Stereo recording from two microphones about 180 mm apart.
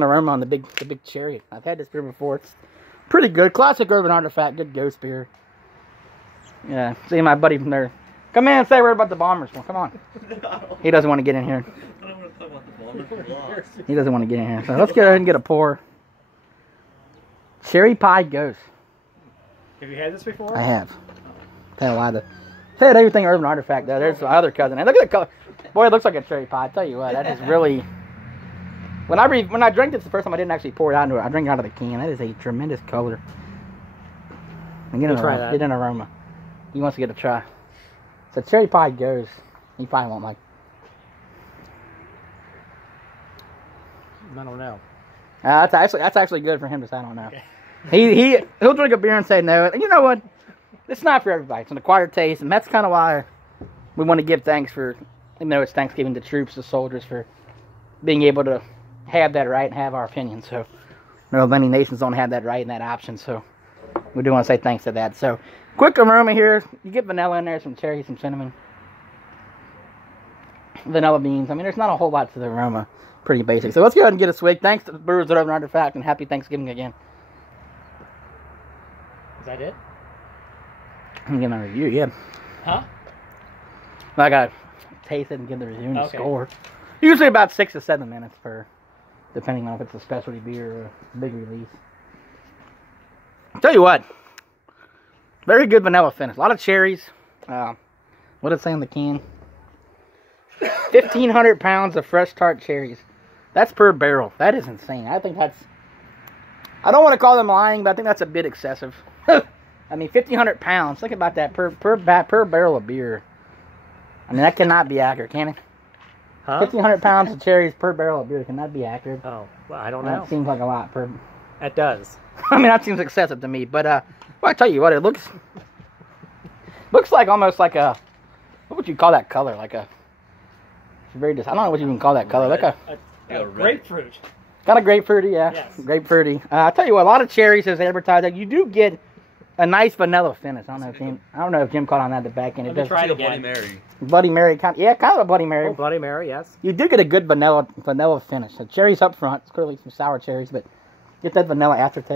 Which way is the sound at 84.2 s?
5° right (ahead or behind).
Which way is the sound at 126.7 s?
5° right (ahead or behind).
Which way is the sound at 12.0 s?
65° left (ahead or behind).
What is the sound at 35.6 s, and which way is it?
Speech, 10° right (ahead or behind).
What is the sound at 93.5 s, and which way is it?
Speech, centre (ahead or behind).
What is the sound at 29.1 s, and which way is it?
Speech, 5° right (ahead or behind).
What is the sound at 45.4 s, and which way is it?
Speech, 20° right (ahead or behind).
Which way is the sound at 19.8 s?
50° left (ahead or behind).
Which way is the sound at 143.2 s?
55° left (ahead or behind).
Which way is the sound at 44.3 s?
25° left (ahead or behind).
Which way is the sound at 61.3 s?
15° right (ahead or behind).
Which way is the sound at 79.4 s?
45° left (ahead or behind).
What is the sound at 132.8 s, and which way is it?
Speech, 55° left (ahead or behind).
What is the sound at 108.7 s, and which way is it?
Speech, 5° right (ahead or behind).